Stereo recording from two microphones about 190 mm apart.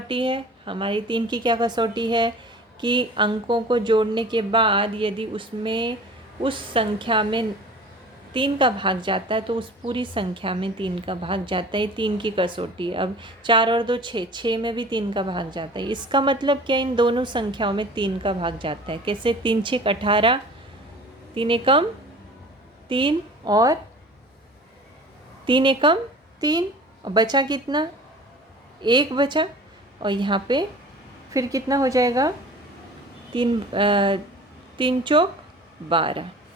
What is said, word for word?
कसौटी है, हमारी तीन की क्या कसौटी है कि अंकों को जोड़ने के बाद यदि उसमें उस संख्या में तीन का भाग जाता है तो उस पूरी संख्या में तीन का भाग जाता है, तीन की कसौटी है। अब चार और दो छः, छः में भी तीन का भाग जाता है। इसका मतलब क्या, इन दोनों संख्याओं में तीन का भाग जाता है। कैसे, तीन छः अठारह, तीन एकम तीन और तीन एकम तीन, और बचा कितना, एक बचा, और यहाँ पे फिर कितना हो जाएगा, तीन तीन चौक बारह।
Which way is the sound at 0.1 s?
25° right (ahead or behind).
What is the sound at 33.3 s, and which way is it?
Speech, 25° right (ahead or behind).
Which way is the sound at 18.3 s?
25° right (ahead or behind).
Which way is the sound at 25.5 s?
25° right (ahead or behind).